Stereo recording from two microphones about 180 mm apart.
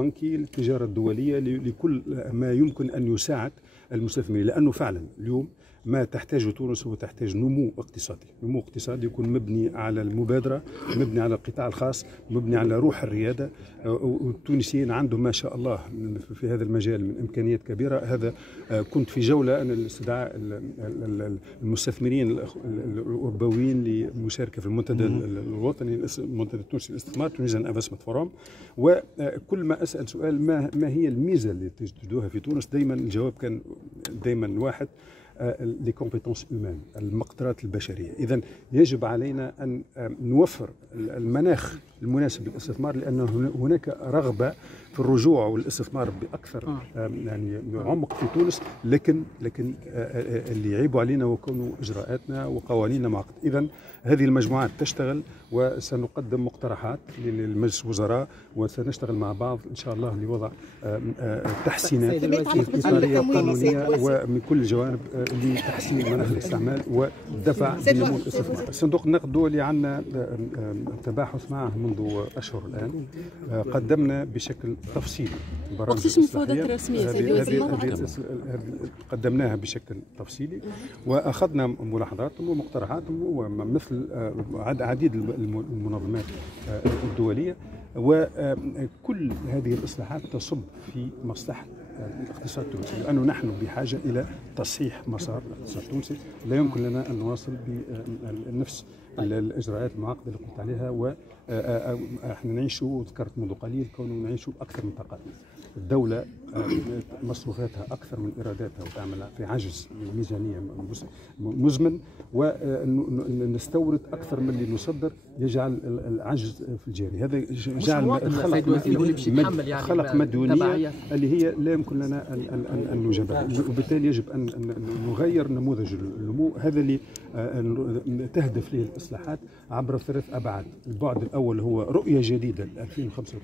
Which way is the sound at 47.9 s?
5° right (ahead or behind).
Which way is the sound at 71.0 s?
Centre (ahead or behind).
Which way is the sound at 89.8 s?
5° right (ahead or behind).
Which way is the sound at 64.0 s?
Centre (ahead or behind).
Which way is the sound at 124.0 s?
5° right (ahead or behind).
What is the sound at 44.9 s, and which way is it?
Speech, 5° right (ahead or behind).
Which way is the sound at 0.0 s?
Centre (ahead or behind).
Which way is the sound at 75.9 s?
35° left (ahead or behind).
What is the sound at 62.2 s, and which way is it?
Speech, 35° left (ahead or behind).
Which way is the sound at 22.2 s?
5° left (ahead or behind).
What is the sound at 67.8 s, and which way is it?
Speech, 35° left (ahead or behind).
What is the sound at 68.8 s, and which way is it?
Speech, 5° right (ahead or behind).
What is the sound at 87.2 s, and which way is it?
Speech, 5° right (ahead or behind).